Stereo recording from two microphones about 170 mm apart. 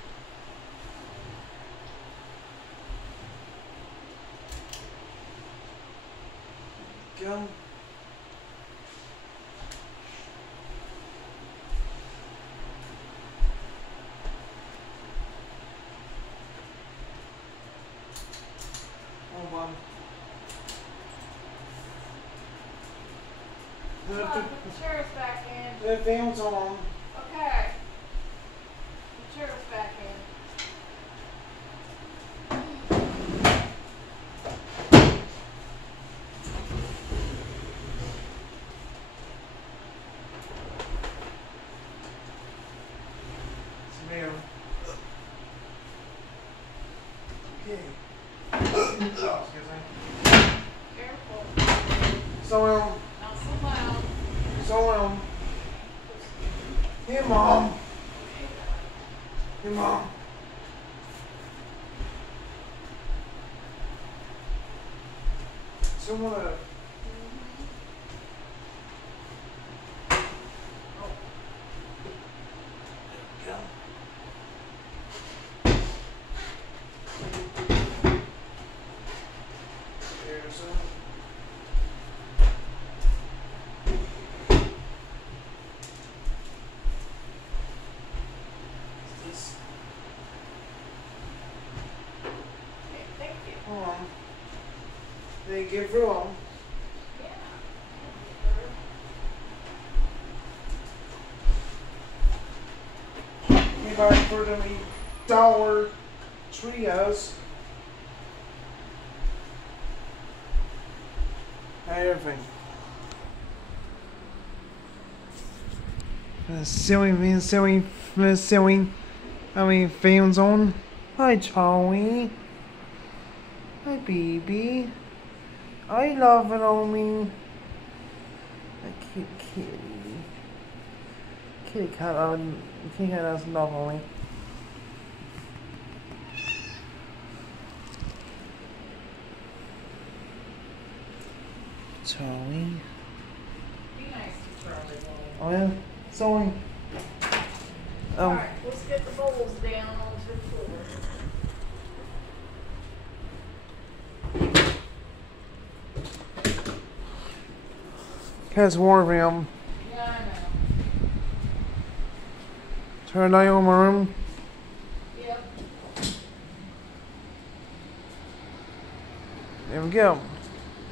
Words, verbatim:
Gum. Oh, one. The, oh, put the chairs back in. The film's on. Okay. The chairs back in. Smell. Okay. Oh, excuse me. Careful. So, um. Not so loud. So, um. Here, Mom. Here, Mom. Someone, uh. They give room. Yeah. Anybody for them Dollar Trios? Everything. Uh, sewing, sewing, sewing. I mean, films on. Hi, Charlie. Hi, baby. I love it on me. A cute kitty. Kitty cat, um, kitty cat has love on me. Charlie. Be nice to Charlie. Oh yeah? Sorry. Oh. Alright, let's get the bowls down onto the floor. Cat's warm room. Yeah, I know. Turn the light on my room. Yep. There we go.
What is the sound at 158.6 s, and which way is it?
Speech, centre (ahead or behind).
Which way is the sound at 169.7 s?
Centre (ahead or behind).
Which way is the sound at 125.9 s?
10° right (ahead or behind).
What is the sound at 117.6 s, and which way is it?
Speech, 15° left (ahead or behind).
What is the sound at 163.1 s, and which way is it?
Speech, 5° right (ahead or behind).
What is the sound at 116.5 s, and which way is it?
Speech, centre (ahead or behind).